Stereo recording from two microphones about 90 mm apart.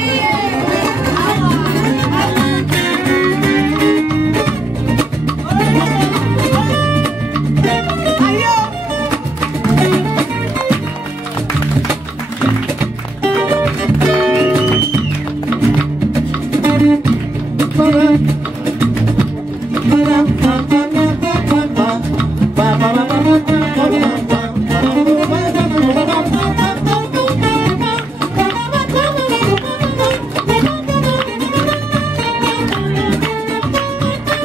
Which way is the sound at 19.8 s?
25° right (ahead or behind).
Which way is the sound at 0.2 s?
25° right (ahead or behind).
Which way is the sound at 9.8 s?
25° right (ahead or behind).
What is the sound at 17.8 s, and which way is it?
Music, 20° right (ahead or behind).